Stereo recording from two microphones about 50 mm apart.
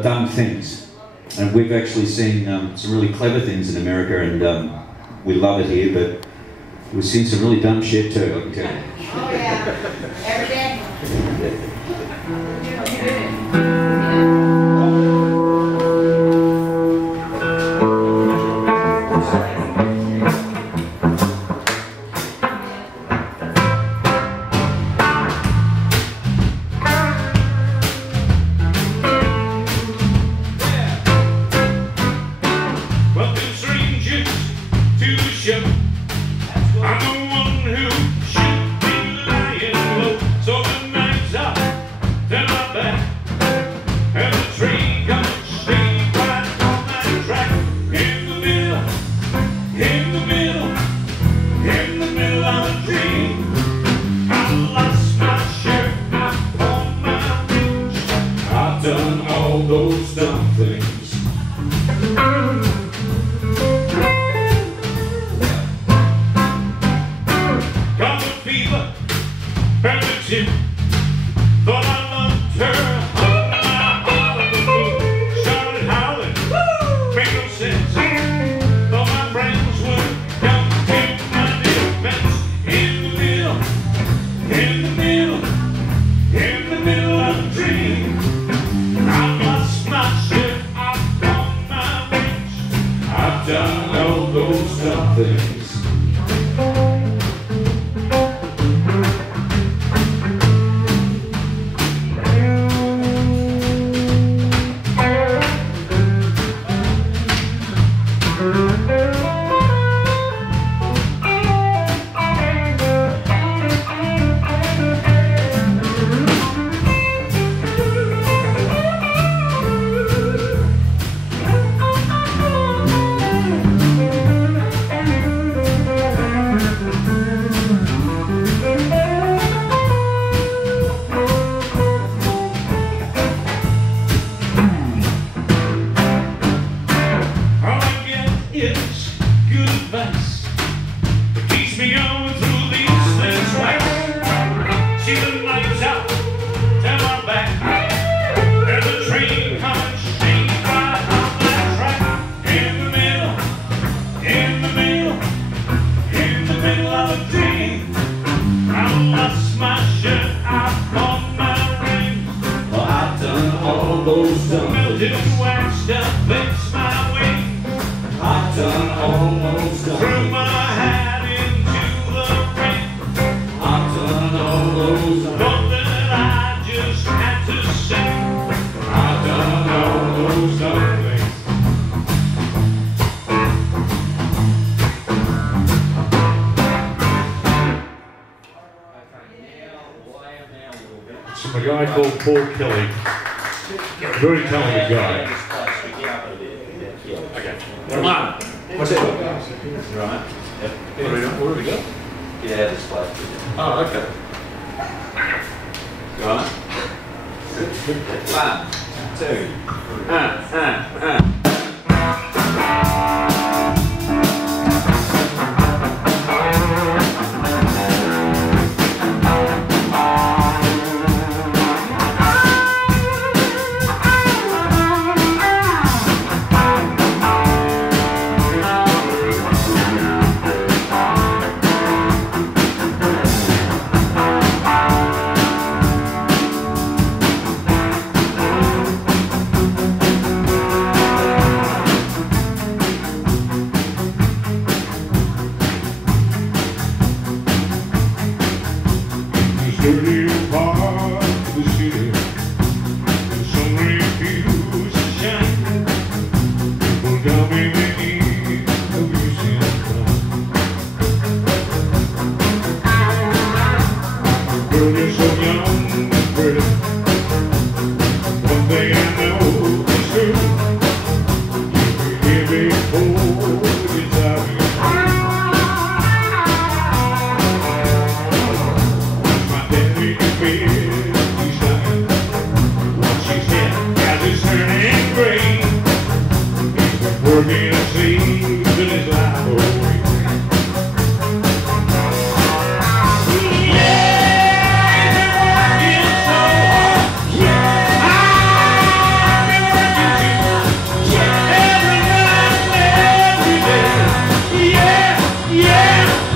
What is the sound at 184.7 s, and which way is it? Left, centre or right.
Music, centre.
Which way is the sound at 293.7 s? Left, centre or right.
Centre.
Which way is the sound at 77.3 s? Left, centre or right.
Centre.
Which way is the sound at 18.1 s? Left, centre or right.
Centre.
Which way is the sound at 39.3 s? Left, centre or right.
Centre.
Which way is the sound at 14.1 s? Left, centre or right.
Centre.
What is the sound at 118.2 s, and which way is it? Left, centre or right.
Music, centre.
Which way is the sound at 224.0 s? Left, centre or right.
Centre.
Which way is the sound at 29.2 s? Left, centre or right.
Centre.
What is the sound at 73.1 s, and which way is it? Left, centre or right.
Music, centre.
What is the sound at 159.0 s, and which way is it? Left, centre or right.
Music, centre.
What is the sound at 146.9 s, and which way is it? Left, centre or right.
Music, centre.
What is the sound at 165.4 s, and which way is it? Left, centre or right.
Music, centre.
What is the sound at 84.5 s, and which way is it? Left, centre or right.
Music, centre.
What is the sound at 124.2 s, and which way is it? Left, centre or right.
Music, centre.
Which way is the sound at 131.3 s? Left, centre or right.
Centre.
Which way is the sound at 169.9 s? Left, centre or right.
Right.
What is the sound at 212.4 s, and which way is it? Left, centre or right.
Music, centre.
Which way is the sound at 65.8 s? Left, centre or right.
Centre.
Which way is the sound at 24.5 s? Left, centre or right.
Centre.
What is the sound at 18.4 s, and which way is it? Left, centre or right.
Music, centre.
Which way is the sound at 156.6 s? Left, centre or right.
Centre.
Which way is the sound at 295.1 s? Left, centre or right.
Centre.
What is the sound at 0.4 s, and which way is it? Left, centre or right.
Speech, right.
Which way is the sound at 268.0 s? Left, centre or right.
Centre.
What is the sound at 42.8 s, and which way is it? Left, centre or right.
Music, centre.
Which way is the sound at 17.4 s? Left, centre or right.
Centre.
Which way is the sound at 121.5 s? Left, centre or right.
Centre.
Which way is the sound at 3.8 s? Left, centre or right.
Right.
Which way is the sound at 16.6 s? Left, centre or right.
Right.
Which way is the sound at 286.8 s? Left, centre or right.
Centre.